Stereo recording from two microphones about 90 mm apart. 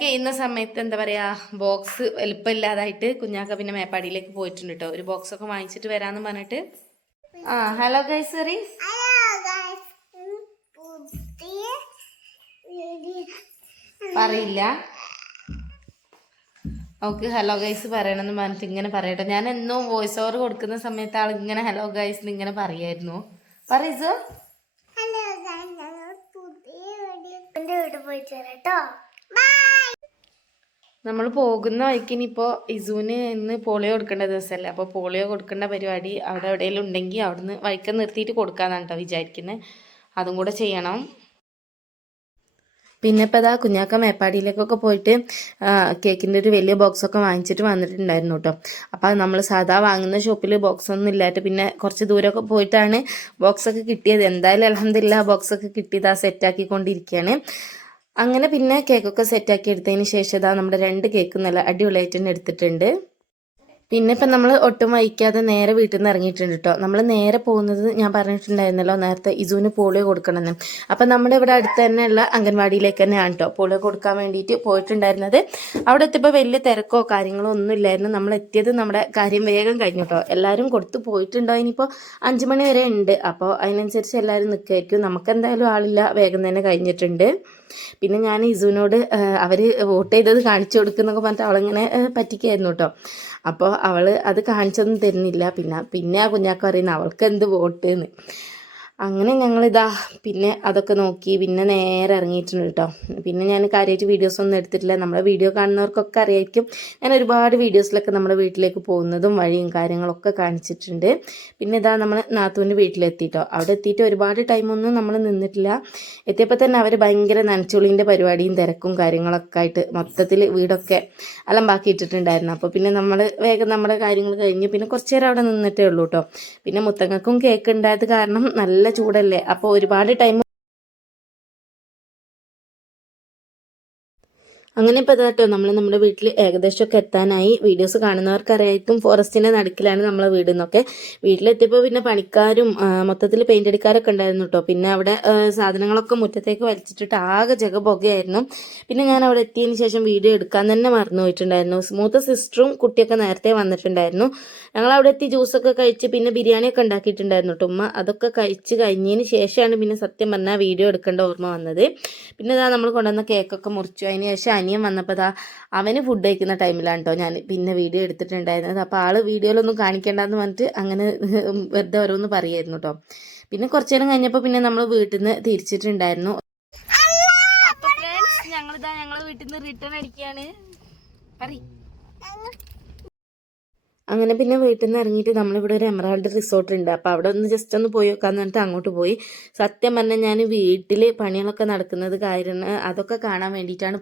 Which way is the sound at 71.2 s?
40° right (ahead or behind).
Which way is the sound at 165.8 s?
20° right (ahead or behind).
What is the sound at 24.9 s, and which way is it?
Babbling, 40° left (ahead or behind).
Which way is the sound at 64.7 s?
40° right (ahead or behind).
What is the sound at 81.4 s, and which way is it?
A woman's voice, 30° right (ahead or behind).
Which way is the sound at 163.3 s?
30° right (ahead or behind).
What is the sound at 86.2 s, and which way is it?
Speech, 40° right (ahead or behind).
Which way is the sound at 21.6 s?
5° right (ahead or behind).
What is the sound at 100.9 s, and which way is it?
Speech, 25° right (ahead or behind).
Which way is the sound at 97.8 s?
60° right (ahead or behind).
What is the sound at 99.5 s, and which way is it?
Speech, 35° right (ahead or behind).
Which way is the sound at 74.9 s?
20° right (ahead or behind).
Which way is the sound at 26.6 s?
30° left (ahead or behind).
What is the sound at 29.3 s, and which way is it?
Child singing, 90° left.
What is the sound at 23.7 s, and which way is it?
Speech, 30° right (ahead or behind).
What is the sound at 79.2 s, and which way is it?
A woman's voice, 40° right (ahead or behind).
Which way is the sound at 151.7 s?
5° right (ahead or behind).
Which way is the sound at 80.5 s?
15° right (ahead or behind).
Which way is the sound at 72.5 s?
30° right (ahead or behind).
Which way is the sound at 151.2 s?
10° right (ahead or behind).